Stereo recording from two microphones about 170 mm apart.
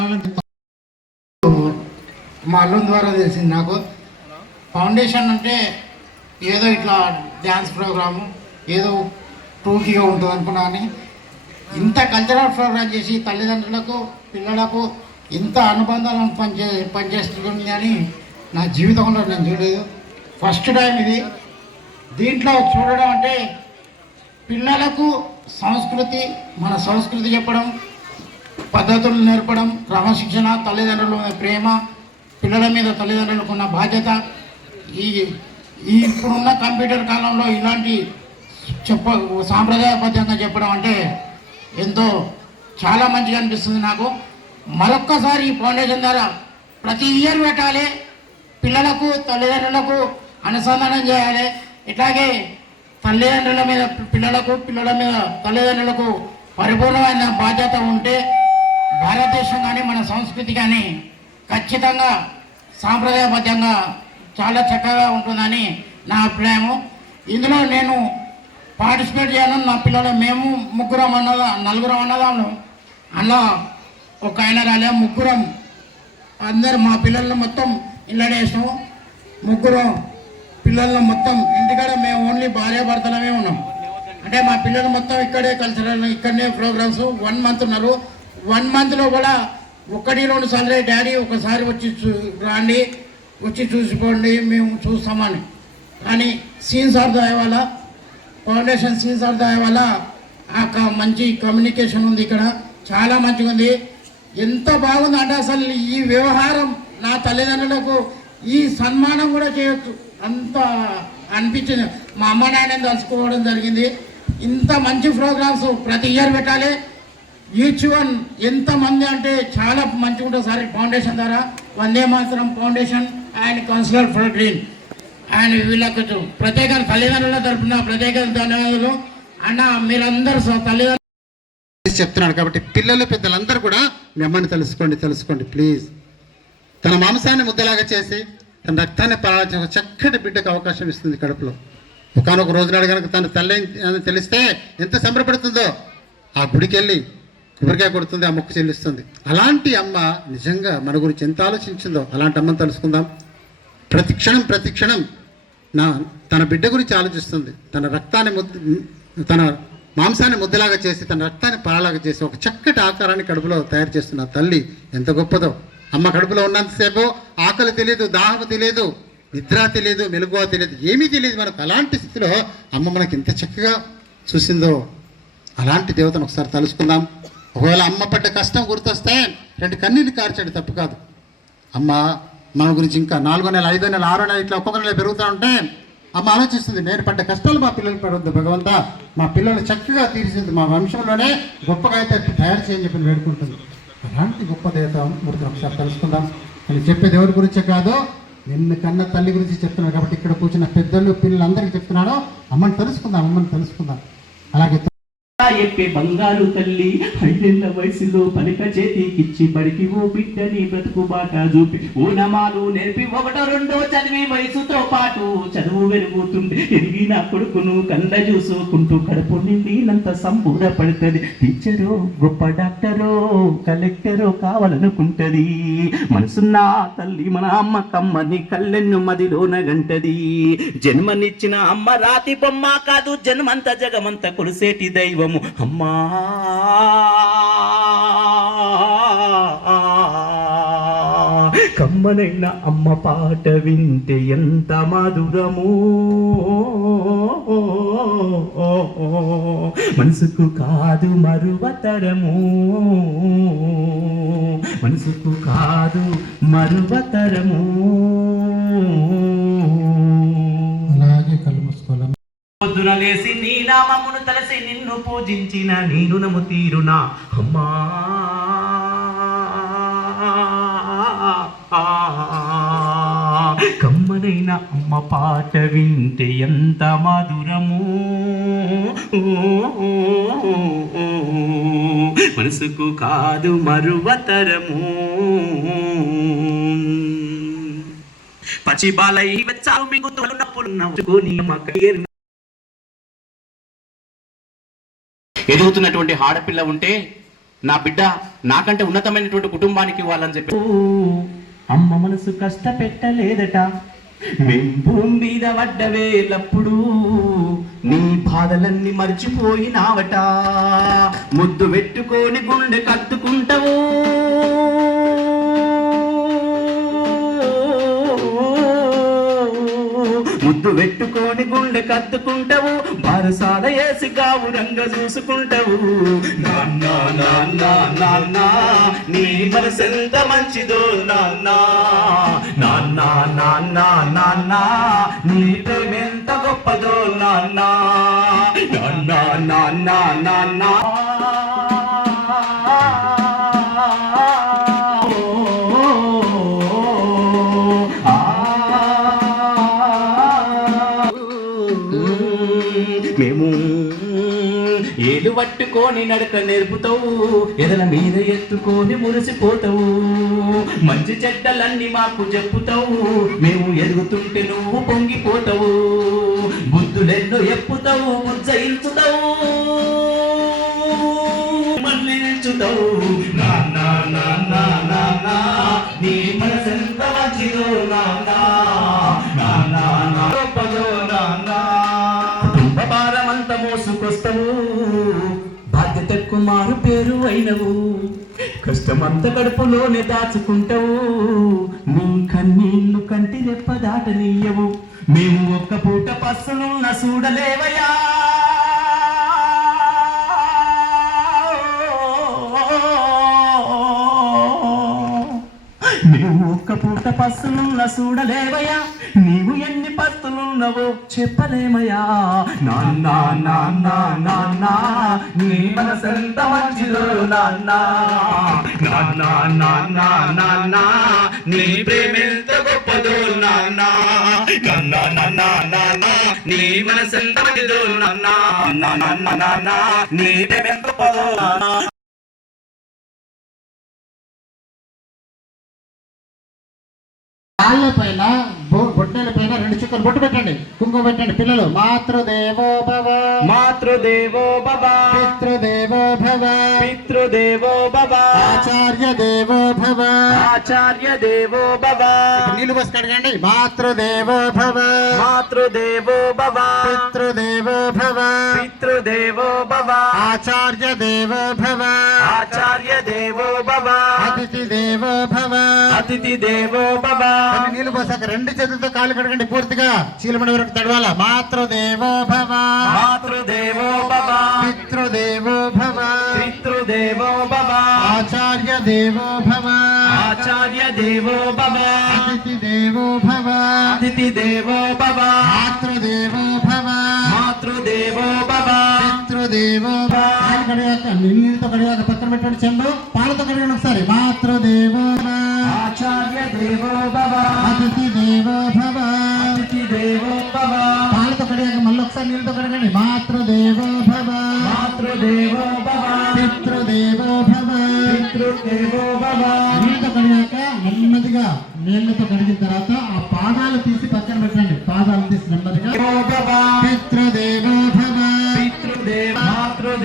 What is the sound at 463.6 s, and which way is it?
Mantra, 20° right (ahead or behind).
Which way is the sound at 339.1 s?
85° right.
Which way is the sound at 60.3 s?
90° right.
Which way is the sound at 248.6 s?
45° left (ahead or behind).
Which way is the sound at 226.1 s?
5° left (ahead or behind).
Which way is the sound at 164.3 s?
75° right (ahead or behind).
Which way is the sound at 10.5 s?
85° right.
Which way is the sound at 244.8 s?
35° left (ahead or behind).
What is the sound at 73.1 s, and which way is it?
A man's voice, 90° right.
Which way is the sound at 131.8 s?
90° right.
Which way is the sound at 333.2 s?
35° left (ahead or behind).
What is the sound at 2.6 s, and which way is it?
A man's voice, 85° right.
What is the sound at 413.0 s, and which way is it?
Music, centre (ahead or behind).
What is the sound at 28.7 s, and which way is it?
A man's voice, 90° right.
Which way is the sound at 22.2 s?
75° right (ahead or behind).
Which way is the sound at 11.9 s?
90° right.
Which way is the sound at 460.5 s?
20° right (ahead or behind).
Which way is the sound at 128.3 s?
65° right (ahead or behind).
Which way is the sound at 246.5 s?
35° left (ahead or behind).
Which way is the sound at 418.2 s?
60° right (ahead or behind).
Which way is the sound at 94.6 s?
90° right.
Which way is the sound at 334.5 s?
10° left (ahead or behind).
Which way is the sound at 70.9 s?
90° right.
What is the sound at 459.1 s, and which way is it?
Music, 10° right (ahead or behind).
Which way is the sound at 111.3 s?
90° right.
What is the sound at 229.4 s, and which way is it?
Speech, 10° left (ahead or behind).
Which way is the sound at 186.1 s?
30° left (ahead or behind).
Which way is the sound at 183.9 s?
15° right (ahead or behind).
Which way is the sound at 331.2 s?
40° left (ahead or behind).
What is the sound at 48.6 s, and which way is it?
A man's voice, 90° right.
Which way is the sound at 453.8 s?
Centre (ahead or behind).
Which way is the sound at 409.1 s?
Centre (ahead or behind).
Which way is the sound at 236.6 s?
40° left (ahead or behind).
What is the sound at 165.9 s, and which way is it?
A man's voice, 80° right.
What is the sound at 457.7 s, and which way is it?
Mantra, 10° right (ahead or behind).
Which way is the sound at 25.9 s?
85° right.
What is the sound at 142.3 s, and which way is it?
A man's voice, 80° right.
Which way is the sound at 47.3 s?
90° right.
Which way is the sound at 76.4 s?
90° right.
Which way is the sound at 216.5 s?
45° right (ahead or behind).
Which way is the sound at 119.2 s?
90° right.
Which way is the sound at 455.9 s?
5° right (ahead or behind).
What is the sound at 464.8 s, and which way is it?
Mantra, 30° right (ahead or behind).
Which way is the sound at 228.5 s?
25° left (ahead or behind).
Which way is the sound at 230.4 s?
40° left (ahead or behind).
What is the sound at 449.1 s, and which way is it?
Music, 40° left (ahead or behind).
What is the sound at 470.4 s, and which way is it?
A man's voice, 35° right (ahead or behind).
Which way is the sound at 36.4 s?
90° right.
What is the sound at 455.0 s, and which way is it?
Music, 20° left (ahead or behind).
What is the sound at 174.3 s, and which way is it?
A man's voice, 90° right.